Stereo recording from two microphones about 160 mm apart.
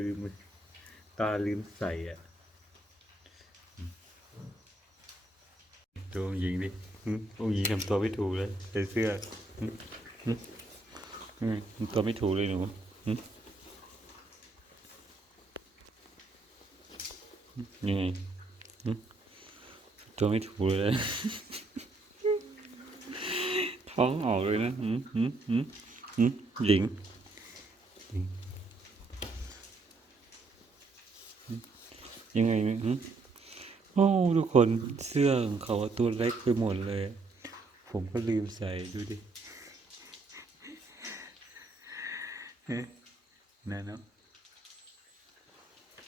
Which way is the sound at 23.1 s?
35° right (ahead or behind).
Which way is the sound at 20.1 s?
40° right (ahead or behind).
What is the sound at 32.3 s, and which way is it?
Speech, 45° right (ahead or behind).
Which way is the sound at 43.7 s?
20° right (ahead or behind).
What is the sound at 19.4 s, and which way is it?
Sniff, 35° right (ahead or behind).